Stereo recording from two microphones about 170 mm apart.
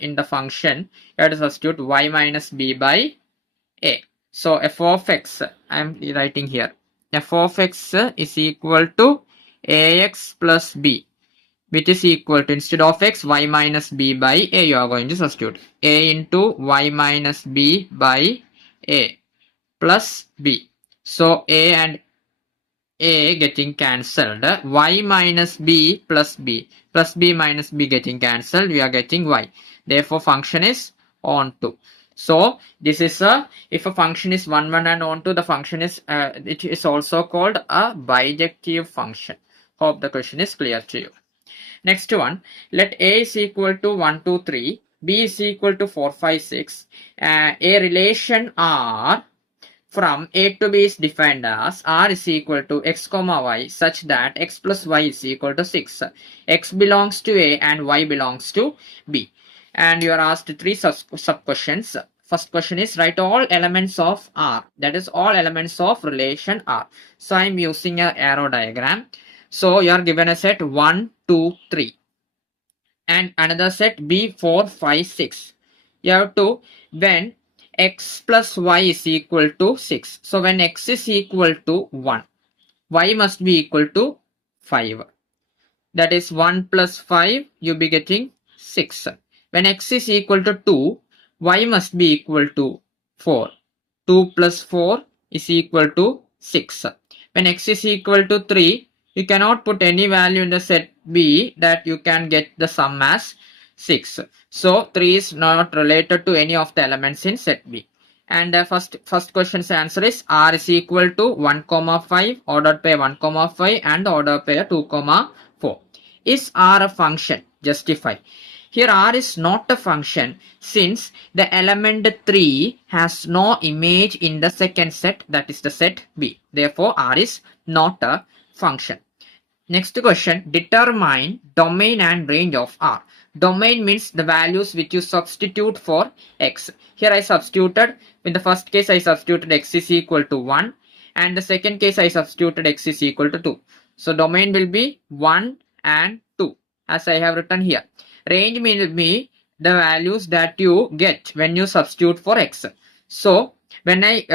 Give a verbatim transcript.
in the function, you have to substitute y minus b by a. So f of x, I am writing here, f of x is equal to ax plus b, which is equal to, instead of x, y minus b by a, you are going to substitute a into y minus b by a plus b. So a and a getting cancelled, y minus b plus b, plus b minus b getting cancelled, we are getting y. Therefore function is onto. So this is a, if a function is one one and onto, the function is, uh, it is also called a bijective function. Hope the question is clear to you. Next one, let a is equal to one two three, b is equal to four five six, uh, a relation R from a to b is defined as R is equal to x comma y such that x plus y is equal to six. X belongs to a and y belongs to b. And you are asked three sub, sub questions. First question is, write all elements of R, that is all elements of relation R. So I am using an arrow diagram. So you are given a set one, two, three, and another set B, four, five, six. You have to, when x plus y is equal to six. So when x is equal to one, y must be equal to five. That is one plus five, you will be getting six. When x is equal to two, y must be equal to four. two plus four is equal to six. When x is equal to three, you cannot put any value in the set B, that you can get the sum as six. So three is not related to any of the elements in set B. And the first first question's answer is R is equal to one comma five, ordered pair one comma five and ordered pair two comma four. Is R a function? Justify. Here R is not a function since the element three has no image in the second set, that is the set B. Therefore R is not a function. Next question, determine domain and range of R. Domain means the values which you substitute for x. Here I substituted, in the first case I substituted x is equal to one, and the second case I substituted x is equal to two. So domain will be one and two, as I have written here. Range will be the values that you get when you substitute for x. So when I uh,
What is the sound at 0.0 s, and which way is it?
Speech, 20° left (ahead or behind).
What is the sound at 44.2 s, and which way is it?
Speech, 20° left (ahead or behind).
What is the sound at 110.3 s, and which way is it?
Speech, 15° left (ahead or behind).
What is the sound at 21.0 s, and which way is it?
Speech, 20° left (ahead or behind).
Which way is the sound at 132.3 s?
15° left (ahead or behind).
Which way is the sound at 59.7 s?
20° left (ahead or behind).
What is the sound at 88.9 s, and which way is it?
Speech, 20° left (ahead or behind).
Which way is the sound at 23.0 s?
20° left (ahead or behind).